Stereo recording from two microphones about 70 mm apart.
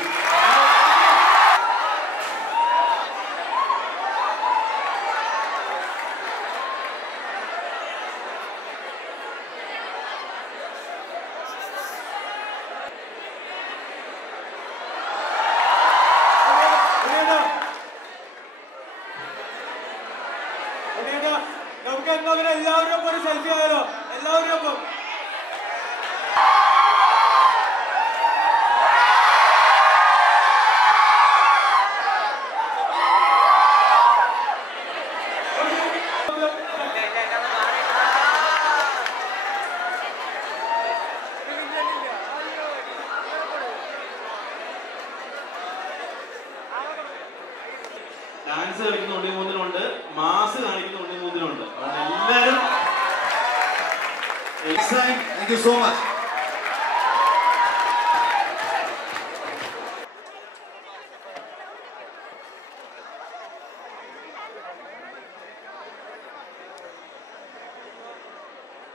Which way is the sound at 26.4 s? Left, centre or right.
Centre.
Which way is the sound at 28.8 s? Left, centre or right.
Centre.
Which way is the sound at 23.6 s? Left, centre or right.
Right.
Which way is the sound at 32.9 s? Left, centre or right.
Centre.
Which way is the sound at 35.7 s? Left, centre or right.
Centre.